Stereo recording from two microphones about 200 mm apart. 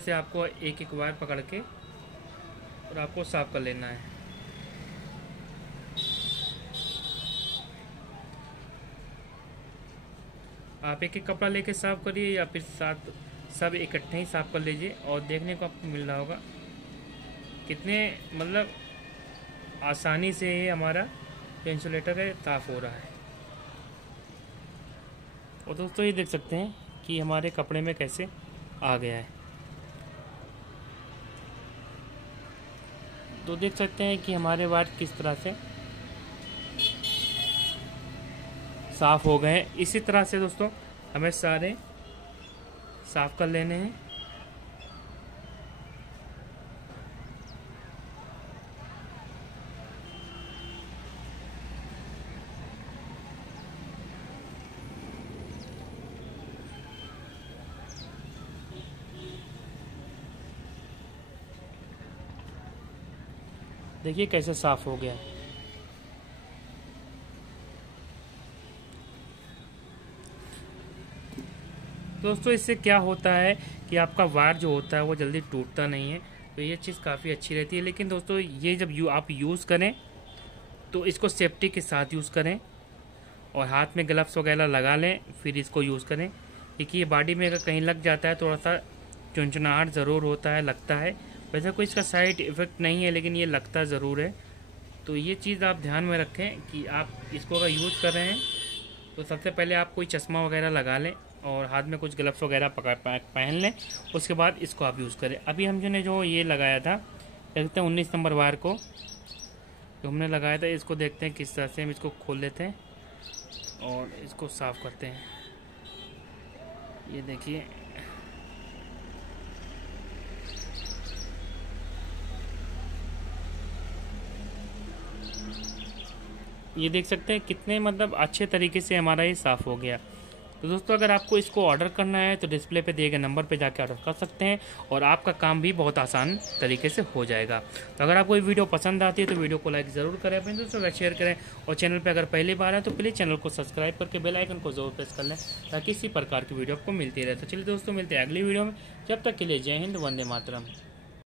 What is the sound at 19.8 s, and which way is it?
Speech, 60° right (ahead or behind).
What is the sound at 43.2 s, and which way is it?
Speech, 50° right (ahead or behind).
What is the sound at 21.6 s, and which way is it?
Speech, 60° right (ahead or behind).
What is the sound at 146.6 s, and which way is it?
Speech, 50° right (ahead or behind).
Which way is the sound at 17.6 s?
60° right (ahead or behind).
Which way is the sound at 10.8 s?
60° right (ahead or behind).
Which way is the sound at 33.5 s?
30° right (ahead or behind).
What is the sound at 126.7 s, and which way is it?
Speech, 35° right (ahead or behind).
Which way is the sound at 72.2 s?
55° right (ahead or behind).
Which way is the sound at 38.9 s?
30° right (ahead or behind).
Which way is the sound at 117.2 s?
50° right (ahead or behind).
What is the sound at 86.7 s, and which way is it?
A man's voice, 55° right (ahead or behind).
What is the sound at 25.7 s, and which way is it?
Speech, 45° right (ahead or behind).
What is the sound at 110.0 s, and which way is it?
Speech, 45° right (ahead or behind).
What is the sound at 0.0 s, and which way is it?
Speech, 60° right (ahead or behind).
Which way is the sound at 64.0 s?
30° right (ahead or behind).